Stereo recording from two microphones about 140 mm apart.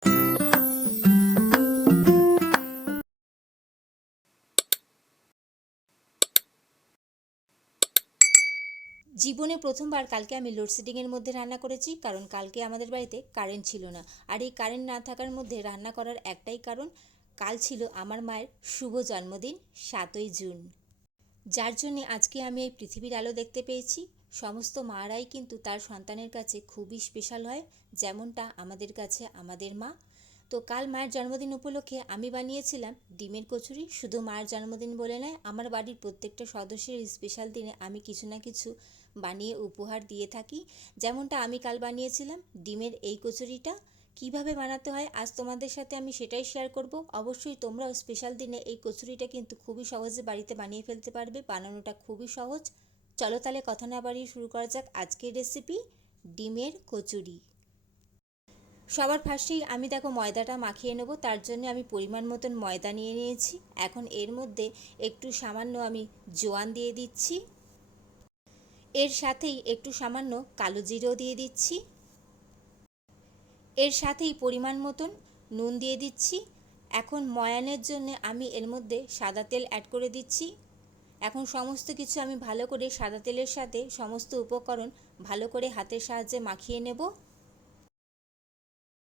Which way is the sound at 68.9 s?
45° right (ahead or behind).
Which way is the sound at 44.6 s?
45° right (ahead or behind).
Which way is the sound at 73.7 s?
45° right (ahead or behind).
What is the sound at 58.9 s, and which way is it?
A woman's voice, 40° right (ahead or behind).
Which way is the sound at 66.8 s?
50° right (ahead or behind).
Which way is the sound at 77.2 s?
35° right (ahead or behind).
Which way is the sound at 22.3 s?
40° right (ahead or behind).